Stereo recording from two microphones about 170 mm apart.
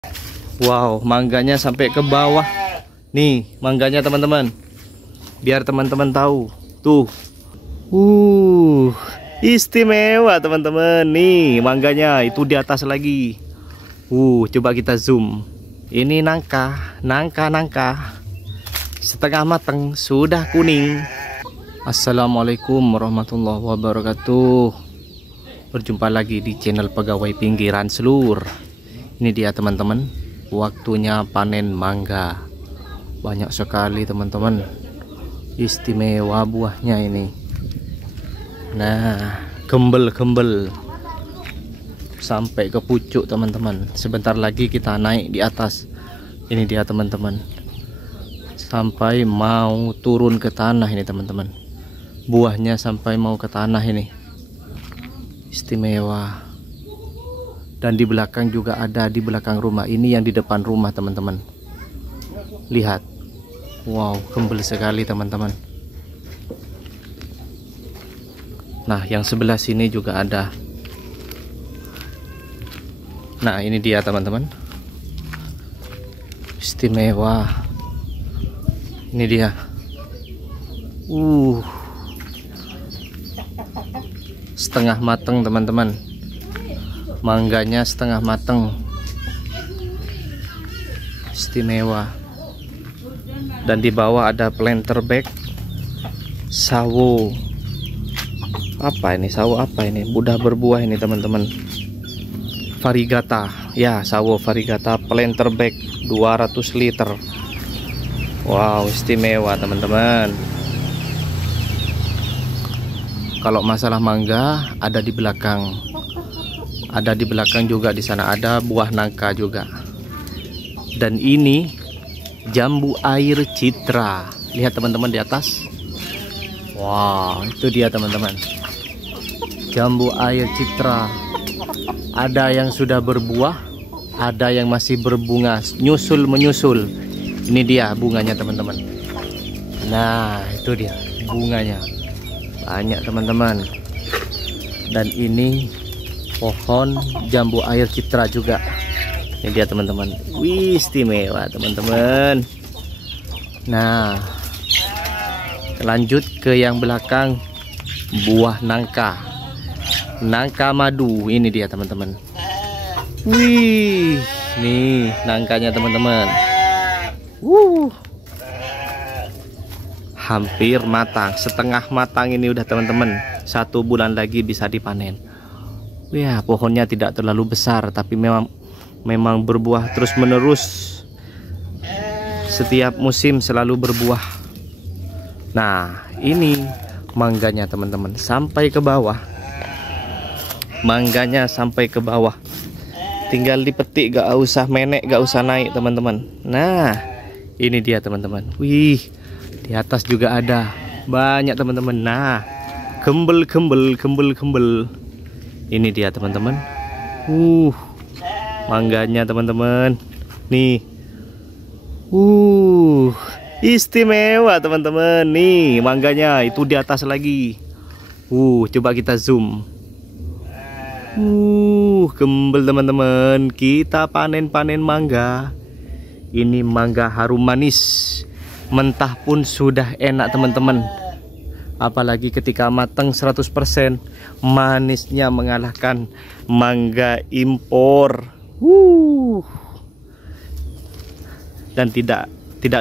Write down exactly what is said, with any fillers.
Wow, mangganya sampai ke bawah. Nih, mangganya teman-teman. Biar teman-teman tahu. Tuh. Uh, istimewa teman-teman. Nih, mangganya itu di atas lagi. Uh, coba kita zoom. Ini nangka, nangka, nangka. Setengah matang, sudah kuning. Assalamualaikum warahmatullahi wabarakatuh. Berjumpa lagi di channel Pegawai Pinggiran Selur. Ini dia teman-teman. Waktunya panen mangga. Banyak sekali teman-teman. Istimewa buahnya ini. Nah, gembel-gembel sampai ke pucuk teman-teman. Sebentar lagi kita naik di atas. Ini dia teman-teman. Sampai mau turun ke tanah ini teman-teman. Buahnya sampai mau ke tanah ini. Istimewa. Dan di belakang juga ada, di belakang rumah. Ini yang di depan rumah teman-teman. Lihat. Wow, gembel sekali teman-teman. Nah, yang sebelah sini juga ada. Nah, ini dia teman-teman. Istimewa. Ini dia. Uh. Setengah mateng teman-teman. Mangganya setengah mateng. Istimewa. Dan di bawah ada planter bag sawo. Apa ini? Sawo apa ini? Udah berbuah ini teman-teman. Variegata. Ya, sawo variegata planter bag dua ratus liter. Wow, istimewa teman-teman. Kalau masalah mangga ada di belakang. Ada di belakang juga, di sana ada buah nangka juga. Dan ini jambu air citra. Lihat teman-teman di atas. Wow, itu dia teman-teman. Jambu air citra. Ada yang sudah berbuah, ada yang masih berbunga, nyusul menyusul. Ini dia bunganya teman-teman. Nah, itu dia bunganya. Banyak teman-teman. Dan ini pohon jambu air citra juga. Ini dia teman-teman. Wih, istimewa teman-teman. Nah, lanjut ke yang belakang. Buah nangka. Nangka madu. Ini dia teman-teman. Wih, nih nangkanya teman-teman. Wuh, hampir matang. Setengah matang ini udah teman-teman. Satu bulan lagi bisa dipanen. Ya, pohonnya tidak terlalu besar, tapi memang memang berbuah terus menerus. Setiap musim selalu berbuah. Nah, ini mangganya teman-teman, sampai ke bawah. Mangganya sampai ke bawah. Tinggal dipetik, gak usah menek, gak usah naik teman-teman. Nah, ini dia teman-teman. Wih, di atas juga ada banyak teman-teman. Nah, gembel-gembel, gembel-gembel. Ini dia teman-teman. Uh, mangganya teman-teman. Nih. Uh, istimewa teman-teman. Nih, mangganya itu di atas lagi. Uh, coba kita zoom. Uh, gembel teman-teman. Kita panen-panen mangga. Ini mangga harum manis. Mentah pun sudah enak teman-teman. Apalagi ketika matang seratus persen, manisnya mengalahkan mangga impor. Wuh. Dan tidak tidak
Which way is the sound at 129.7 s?
15° right (ahead or behind).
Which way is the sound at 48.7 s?
10° right (ahead or behind).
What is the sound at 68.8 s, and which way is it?
Speech, centre (ahead or behind).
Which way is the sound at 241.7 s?
Centre (ahead or behind).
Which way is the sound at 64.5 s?
Centre (ahead or behind).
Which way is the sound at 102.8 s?
Centre (ahead or behind).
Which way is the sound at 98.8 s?
Centre (ahead or behind).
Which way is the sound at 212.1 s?
5° right (ahead or behind).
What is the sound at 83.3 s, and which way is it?
Chicken, 45° right (ahead or behind).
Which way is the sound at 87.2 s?
5° right (ahead or behind).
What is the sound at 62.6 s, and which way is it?
Speech, 15° right (ahead or behind).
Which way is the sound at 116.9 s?
Centre (ahead or behind).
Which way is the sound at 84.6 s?
Centre (ahead or behind).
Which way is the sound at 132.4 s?
10° right (ahead or behind).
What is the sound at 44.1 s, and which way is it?
Speech, 5° right (ahead or behind).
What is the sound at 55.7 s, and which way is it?
Speech, centre (ahead or behind).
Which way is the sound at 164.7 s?
5° left (ahead or behind).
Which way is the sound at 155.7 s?
10° left (ahead or behind).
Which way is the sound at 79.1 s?
Centre (ahead or behind).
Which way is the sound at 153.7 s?
25° left (ahead or behind).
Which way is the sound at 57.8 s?
10° right (ahead or behind).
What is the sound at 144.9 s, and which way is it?
Speech, 15° left (ahead or behind).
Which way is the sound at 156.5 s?
Centre (ahead or behind).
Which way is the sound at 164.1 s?
60° left (ahead or behind).